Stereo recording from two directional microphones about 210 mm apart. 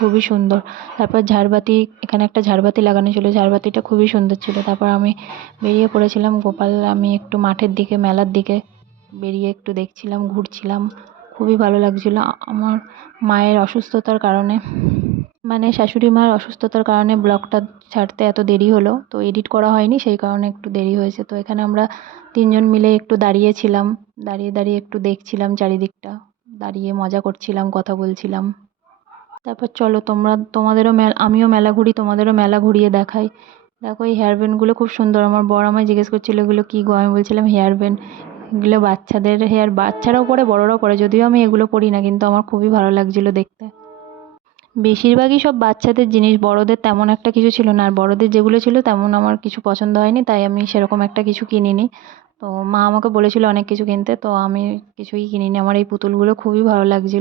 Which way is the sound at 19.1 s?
40° right (ahead or behind).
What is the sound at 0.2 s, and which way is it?
Speech, 40° right (ahead or behind).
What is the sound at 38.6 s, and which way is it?
A woman's voice, 40° right (ahead or behind).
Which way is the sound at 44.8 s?
50° right (ahead or behind).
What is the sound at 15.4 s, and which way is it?
Speech, 45° right (ahead or behind).